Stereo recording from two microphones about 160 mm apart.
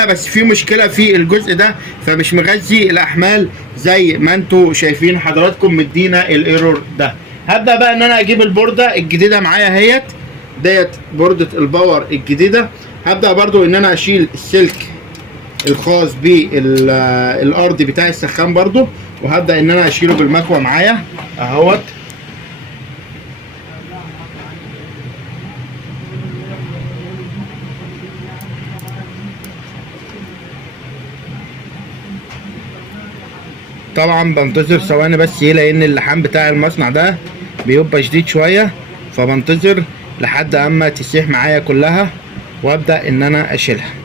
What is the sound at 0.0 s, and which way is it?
Speech, 80° right.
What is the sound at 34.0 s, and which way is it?
A man's voice, 90° right.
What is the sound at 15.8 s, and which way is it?
Speech, 55° right (ahead or behind).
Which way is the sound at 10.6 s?
55° right (ahead or behind).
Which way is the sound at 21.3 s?
55° right (ahead or behind).